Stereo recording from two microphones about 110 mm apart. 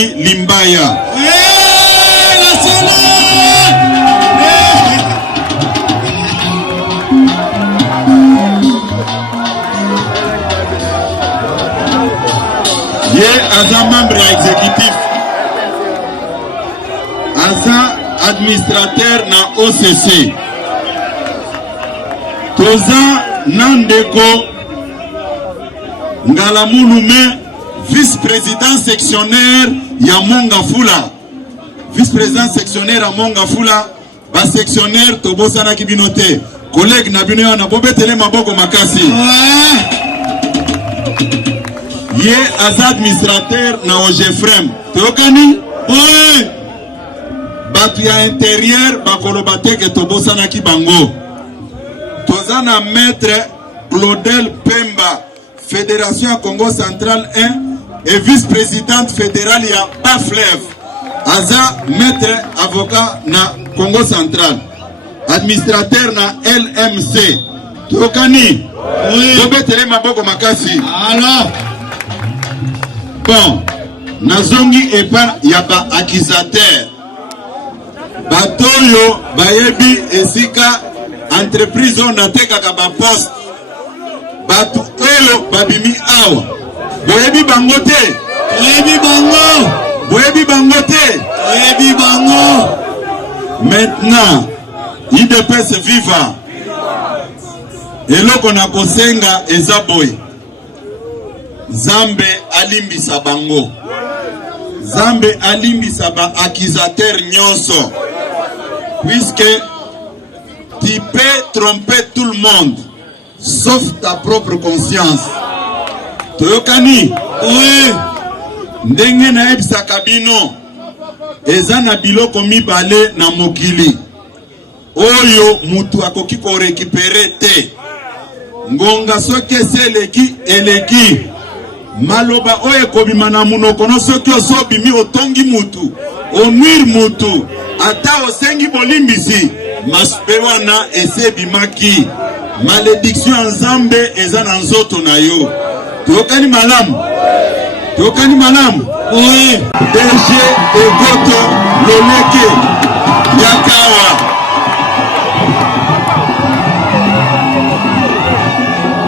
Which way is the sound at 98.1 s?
30° left (ahead or behind).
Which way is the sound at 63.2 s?
35° left (ahead or behind).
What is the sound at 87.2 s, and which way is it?
A man's voice, 25° left (ahead or behind).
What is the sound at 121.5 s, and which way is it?
A man's voice, 30° left (ahead or behind).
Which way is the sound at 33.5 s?
30° left (ahead or behind).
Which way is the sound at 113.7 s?
25° right (ahead or behind).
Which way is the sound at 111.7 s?
30° left (ahead or behind).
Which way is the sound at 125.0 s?
30° left (ahead or behind).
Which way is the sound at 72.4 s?
45° left (ahead or behind).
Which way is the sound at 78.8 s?
20° left (ahead or behind).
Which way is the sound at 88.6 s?
25° right (ahead or behind).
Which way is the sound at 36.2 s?
35° left (ahead or behind).